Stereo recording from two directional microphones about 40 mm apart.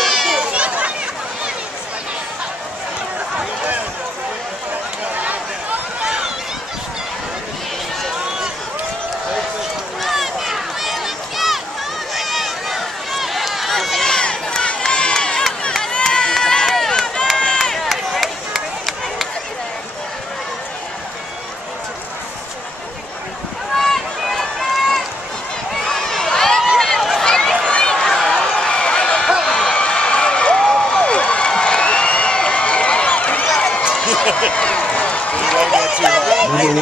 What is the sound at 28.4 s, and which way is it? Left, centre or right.
Run, left.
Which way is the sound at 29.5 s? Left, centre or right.
Centre.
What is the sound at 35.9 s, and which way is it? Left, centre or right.
Chatter, centre.